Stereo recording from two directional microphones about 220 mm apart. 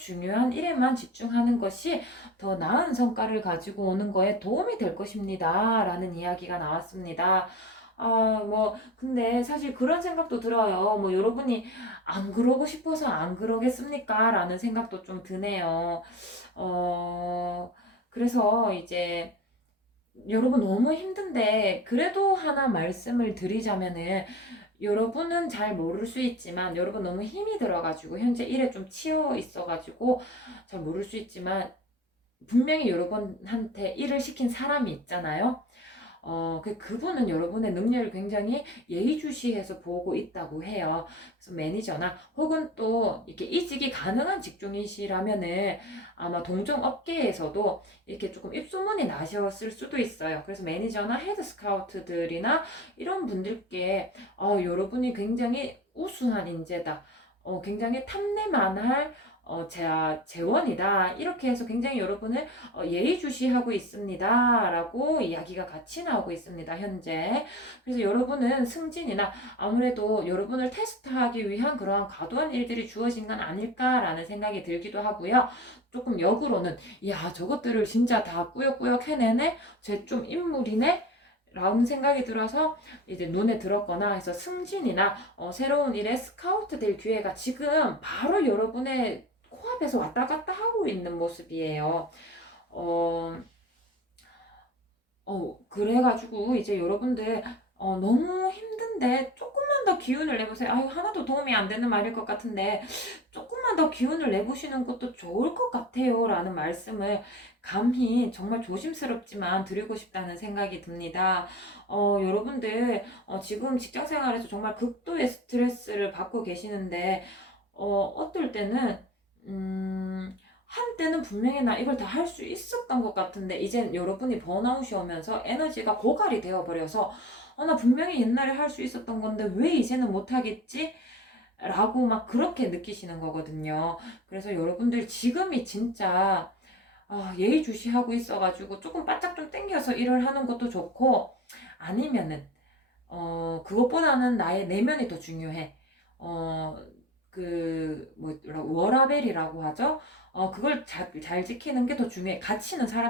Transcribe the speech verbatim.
중요한 일에만 집중하는 것이 더 나은 성과를 가지고 오는 거에 도움이 될 것입니다. 라는 이야기가 나왔습니다. 아, 뭐, 근데 사실 그런 생각도 들어요. 뭐, 여러분이 안 그러고 싶어서 안 그러겠습니까? 라는 생각도 좀 드네요. 어, 그래서 이제, 여러분 너무 힘든데, 그래도 하나 말씀을 드리자면은, 여러분은 잘 모를 수 있지만, 여러분 너무 힘이 들어가지고, 현재 일에 좀 치여 있어가지고, 잘 모를 수 있지만, 분명히 여러분한테 일을 시킨 사람이 있잖아요. 어, 그, 그분은 여러분의 능력을 굉장히 예의주시해서 보고 있다고 해요. 그래서 매니저나 혹은 또 이렇게 이직이 가능한 직종이시라면은 아마 동종 업계에서도 이렇게 조금 입소문이 나셨을 수도 있어요. 그래서 매니저나 헤드 스카우트들이나 이런 분들께 어, 여러분이 굉장히 우수한 인재다. 어, 굉장히 탐내만할 어, 제, 재원이다. 이렇게 해서 굉장히 여러분을 어, 예의주시하고 있습니다. 라고 이야기가 같이 나오고 있습니다. 현재. 그래서 여러분은 승진이나 아무래도 여러분을 테스트하기 위한 그러한 과도한 일들이 주어진 건 아닐까라는 생각이 들기도 하고요. 조금 역으로는 야 저것들을 진짜 다 꾸역꾸역 해내네? 쟤 좀 인물이네? 라는 생각이 들어서 이제 눈에 들었거나 해서 승진이나 어, 새로운 일에 스카우트 될 기회가 지금 바로 여러분의 코앞에서 왔다 갔다 하고 있는 모습이에요. 어, 어, 그래가지고 이제 여러분들 어, 너무 힘든데 조금만 더 기운을 내보세요. 아유, 하나도 도움이 안 되는 말일 것 같은데 조금만 더 기운을 내보시는 것도 좋을 것 같아요. 라는 말씀을 감히 정말 조심스럽지만 드리고 싶다는 생각이 듭니다. 어, 여러분들 어, 지금 직장생활에서 정말 극도의 스트레스를 받고 계시는데 어, 어떨 때는 음, 한때는 분명히 나 이걸 다 할 수 있었던 것 같은데 이젠 여러분이 번아웃이 오면서 에너지가 고갈이 되어버려서 어, 나 분명히 옛날에 할 수 있었던 건데 왜 이제는 못하겠지? 라고 막 그렇게 느끼시는 거거든요. 그래서 여러분들 지금이 진짜 어, 예의주시하고 있어가지고 조금 바짝 좀 당겨서 일을 하는 것도 좋고 아니면은 어, 그것보다는 나의 내면이 더 중요해. 어, 그, 뭐, 워라밸이라고 하죠? 어, 그걸 잘, 잘 지키는 게 더 중요해. 가치는 사람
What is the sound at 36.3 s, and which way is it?
Speech, 50° left (ahead or behind).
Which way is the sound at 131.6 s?
50° left (ahead or behind).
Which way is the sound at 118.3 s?
50° left (ahead or behind).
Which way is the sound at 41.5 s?
50° left (ahead or behind).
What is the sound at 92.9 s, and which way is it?
A woman's voice, 50° left (ahead or behind).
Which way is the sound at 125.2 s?
55° left (ahead or behind).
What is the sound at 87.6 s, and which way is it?
A woman's voice, 55° left (ahead or behind).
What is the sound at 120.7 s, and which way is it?
A woman's voice, 50° left (ahead or behind).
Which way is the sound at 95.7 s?
50° left (ahead or behind).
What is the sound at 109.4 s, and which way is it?
A woman's voice, 50° left (ahead or behind).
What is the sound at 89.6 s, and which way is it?
Speech, 50° left (ahead or behind).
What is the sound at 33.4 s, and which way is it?
Speech, 50° left (ahead or behind).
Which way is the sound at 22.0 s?
50° left (ahead or behind).